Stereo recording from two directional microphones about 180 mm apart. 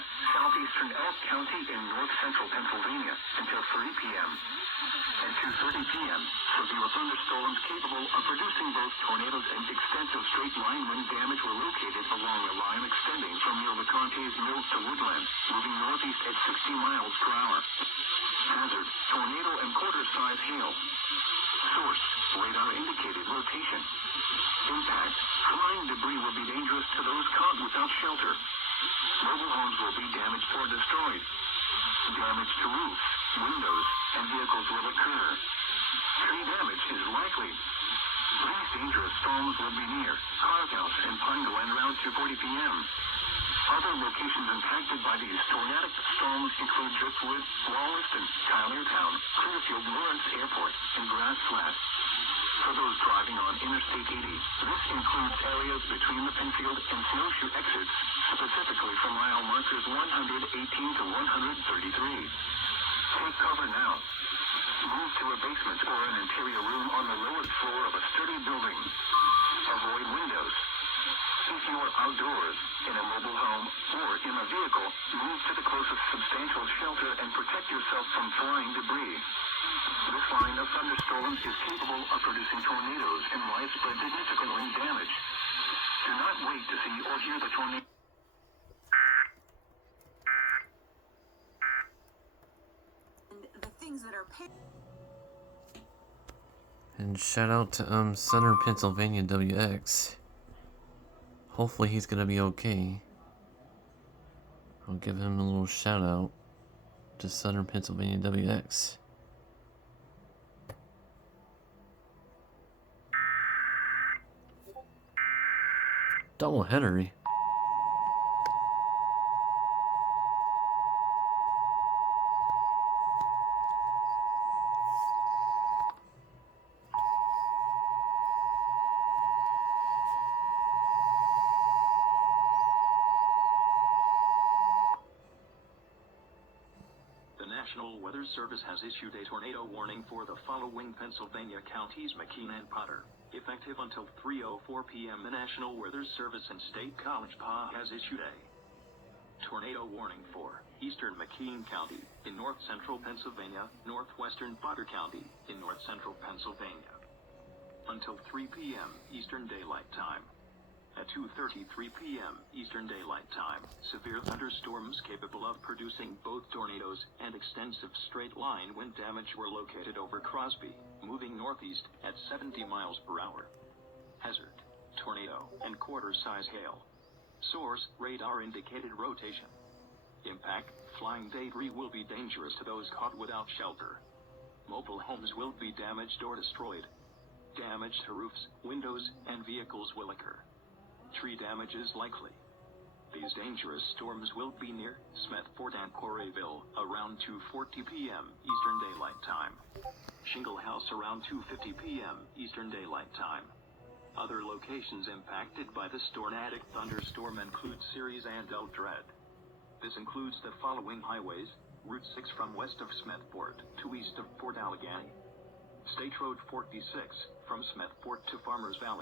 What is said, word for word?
southeastern Elk County in north-central Pennsylvania until three p m At two thirty p m, severe thunderstorms capable of producing both tornadoes and extensive straight-line wind damage were located along a line extending from near LeConte's Mills to Woodland, moving northeast at sixty miles per hour. Hazard, tornado and quarter-size hail. Source, radar indicated location. Impact, flying debris will be dangerous to those caught without shelter. Mobile homes will be damaged or destroyed. Damage to roofs, windows, and vehicles will occur. Tree damage is likely. These dangerous storms will be near Carghouse and Pine Glen around two forty p m Other locations impacted by these tornadic storms include Driftwood, Wallaston, Tylertown, Clearfield, Lawrence Airport, and Grass Flat. For those driving on Interstate eighty, this includes areas between the Penfield and Snowshoe exits, specifically from mile markers one eighteen to one thirty-three. Take cover now. Move to a basement or an interior room on the lowest floor of a sturdy building. Avoid windows. If you are outdoors, in a mobile home, or in a vehicle, move to the closest substantial shelter and protect yourself from flying debris. This line of thunderstorms is capable of producing tornadoes and widespread significant wind damage. Do not wait to see or hear the tornado. And the things that are and shout out to um Southern Pennsylvania W X. Hopefully he's gonna be okay. I'll give him a little shout out to Southern Pennsylvania W X. Double Henry. National Weather Service has issued a tornado warning for the following Pennsylvania counties: McKean and Potter. Effective until three oh four p m, the National Weather Service and State College P A has issued a tornado warning for eastern McKean County, in north-central Pennsylvania, northwestern Potter County, in north-central Pennsylvania. Until three p m Eastern Daylight Time. At two thirty-three p m Eastern Daylight Time, severe thunderstorms capable of producing both tornadoes and extensive straight-line wind damage were located over Crosby, moving northeast at seventy miles per hour. Hazard, tornado, and quarter-size hail. Source, radar-indicated rotation. Impact, flying debris will be dangerous to those caught without shelter. Mobile homes will be damaged or destroyed. Damage to roofs, windows, and vehicles will occur. Tree damage is likely. These dangerous storms will be near Smethford and Quarryville around two forty p m Eastern Daylight Time. Shingle House around two fifty p m Eastern Daylight Time. Other locations impacted by this tornadic thunderstorm include Ceres and Eldred. This includes the following highways: Route six from west of Smethford to east of Port Allegany. State Road forty-six from Smethford to Farmers Valley.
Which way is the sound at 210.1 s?
15° right (ahead or behind).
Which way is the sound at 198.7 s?
10° right (ahead or behind).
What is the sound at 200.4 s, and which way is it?
Speech, 10° right (ahead or behind).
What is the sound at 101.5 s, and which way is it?
Speech, 20° right (ahead or behind).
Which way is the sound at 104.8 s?
20° right (ahead or behind).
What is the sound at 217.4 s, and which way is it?
Speech, 20° right (ahead or behind).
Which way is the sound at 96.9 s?
20° right (ahead or behind).